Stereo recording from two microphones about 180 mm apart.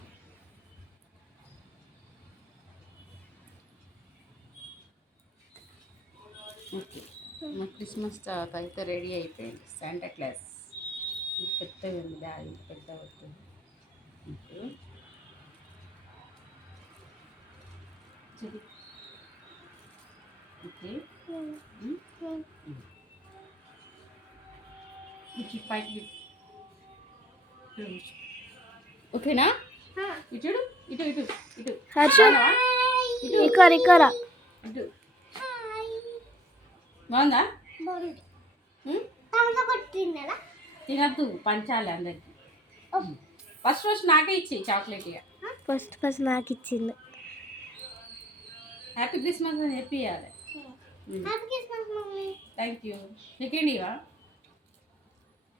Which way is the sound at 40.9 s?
30° left (ahead or behind).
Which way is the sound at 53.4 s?
35° left (ahead or behind).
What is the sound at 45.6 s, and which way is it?
Speech, 15° left (ahead or behind).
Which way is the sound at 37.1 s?
35° left (ahead or behind).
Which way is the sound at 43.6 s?
30° left (ahead or behind).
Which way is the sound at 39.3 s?
Centre (ahead or behind).